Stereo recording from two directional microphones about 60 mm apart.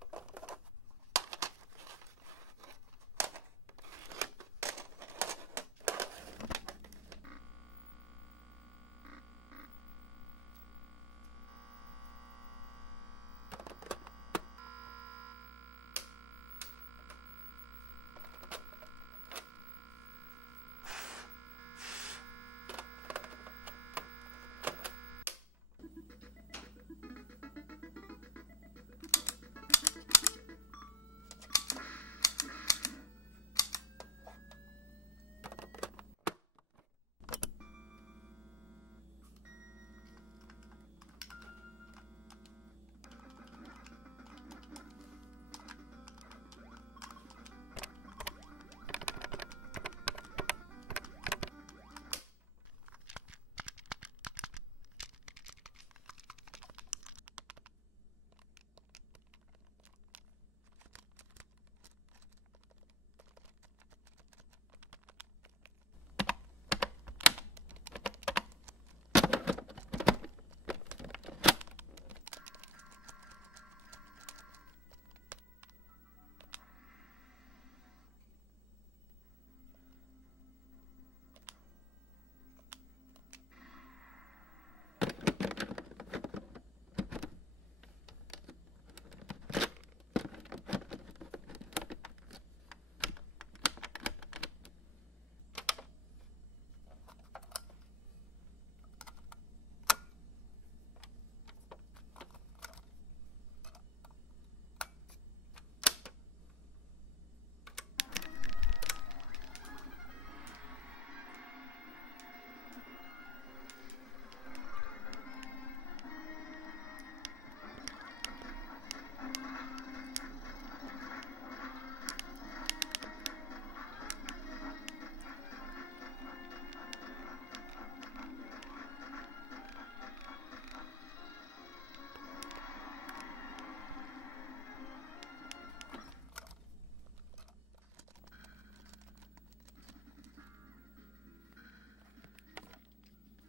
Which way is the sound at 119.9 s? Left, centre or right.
Left.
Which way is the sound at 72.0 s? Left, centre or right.
Right.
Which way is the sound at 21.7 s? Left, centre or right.
Centre.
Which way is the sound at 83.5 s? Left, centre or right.
Centre.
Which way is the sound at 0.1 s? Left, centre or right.
Centre.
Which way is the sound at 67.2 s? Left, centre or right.
Right.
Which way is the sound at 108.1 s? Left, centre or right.
Centre.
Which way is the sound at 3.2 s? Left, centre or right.
Right.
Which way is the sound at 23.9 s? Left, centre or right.
Right.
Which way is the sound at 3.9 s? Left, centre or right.
Right.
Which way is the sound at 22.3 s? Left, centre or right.
Right.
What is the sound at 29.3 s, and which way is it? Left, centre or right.
Music, left.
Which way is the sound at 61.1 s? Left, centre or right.
Right.